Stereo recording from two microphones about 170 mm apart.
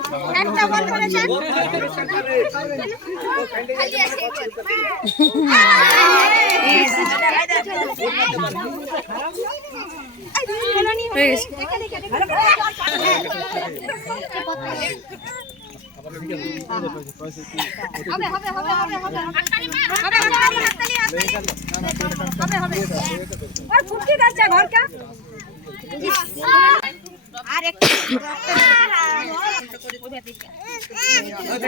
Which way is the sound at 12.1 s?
40° right (ahead or behind).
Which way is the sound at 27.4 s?
5° right (ahead or behind).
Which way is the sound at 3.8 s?
15° left (ahead or behind).